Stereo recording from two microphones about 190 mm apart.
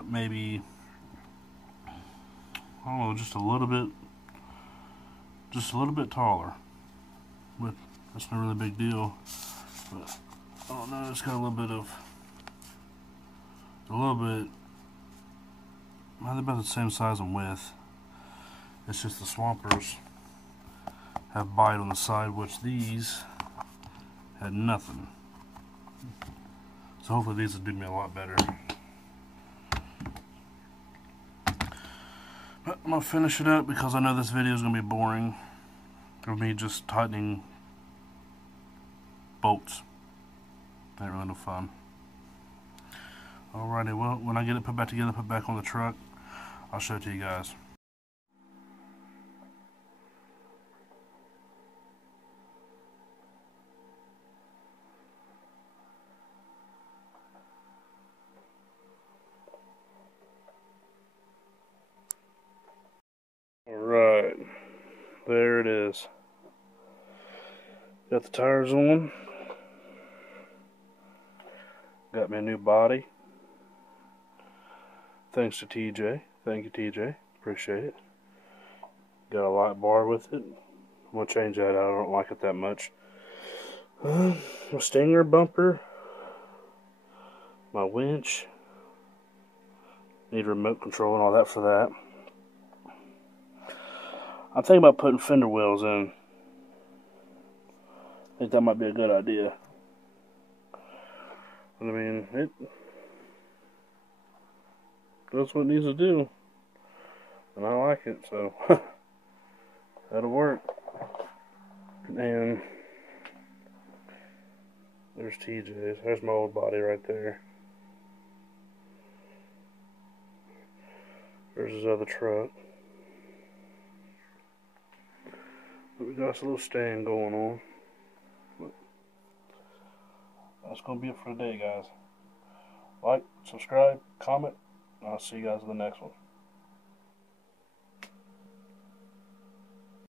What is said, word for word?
maybe, I don't know, just a little bit, just a little bit taller. But that's not really a big deal. But I don't know, it's got a little bit of, a little bit, about the same size and width. It's just the Swampers have bite on the side, which these had nothing. So hopefully these will do me a lot better. But I'm going to finish it up because I know this video is going to be boring of me just tightening bolts. Ain't really no fun. Alrighty, well, when I get it put back together, put back on the truck, I'll show it to you guys. Alright, there it is. Got the tires on. Got me a new body. Thanks to T J. Thank you, T J. Appreciate it. Got a light bar with it. I'm going to change that out. I don't like it that much. Uh, my Stinger bumper. My winch. Need a remote control and all that for that. I'm thinking about putting fender wheels in. I think that might be a good idea. I mean, it does what it needs to do. And I like it, so that'll work. And there's T J's. There's my old body right there. There's his other truck. But we got us a little stand going on. But that's going to be it for today, guys. Like, subscribe, comment, and I'll see you guys in the next one.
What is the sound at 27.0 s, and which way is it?
Speech, centre (ahead or behind).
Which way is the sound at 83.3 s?
15° left (ahead or behind).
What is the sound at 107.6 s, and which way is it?
Speech, 20° right (ahead or behind).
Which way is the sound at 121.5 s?
10° right (ahead or behind).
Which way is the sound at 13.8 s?
Centre (ahead or behind).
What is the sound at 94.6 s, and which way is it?
Speech, centre (ahead or behind).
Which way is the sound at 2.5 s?
5° left (ahead or behind).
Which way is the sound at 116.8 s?
10° right (ahead or behind).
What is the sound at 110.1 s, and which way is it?
Speech, 20° right (ahead or behind).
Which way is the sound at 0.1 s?
Centre (ahead or behind).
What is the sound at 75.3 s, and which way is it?
Speech, 5° left (ahead or behind).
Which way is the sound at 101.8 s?
15° right (ahead or behind).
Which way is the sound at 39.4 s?
Centre (ahead or behind).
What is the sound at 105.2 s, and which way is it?
Speech, 20° right (ahead or behind).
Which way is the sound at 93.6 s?
20° left (ahead or behind).